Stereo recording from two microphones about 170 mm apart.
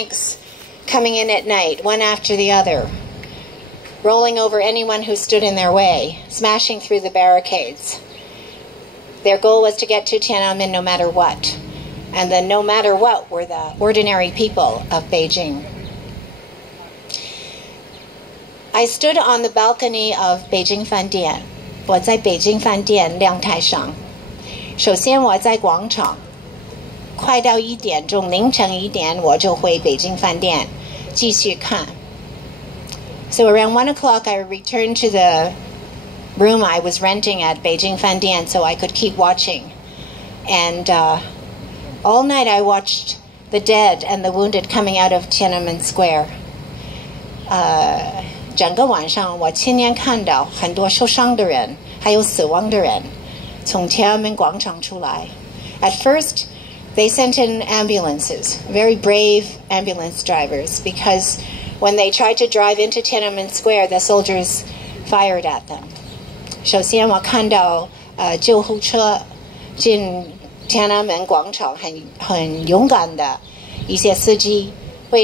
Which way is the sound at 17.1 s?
60° left (ahead or behind).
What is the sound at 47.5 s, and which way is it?
A woman's voice, 60° left (ahead or behind).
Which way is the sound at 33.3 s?
60° left (ahead or behind).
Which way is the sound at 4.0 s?
60° left (ahead or behind).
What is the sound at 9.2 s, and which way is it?
A woman's voice, 60° left (ahead or behind).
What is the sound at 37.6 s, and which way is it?
A woman's voice, 60° left (ahead or behind).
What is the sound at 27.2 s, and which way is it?
A woman's voice, 60° left (ahead or behind).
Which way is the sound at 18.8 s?
60° left (ahead or behind).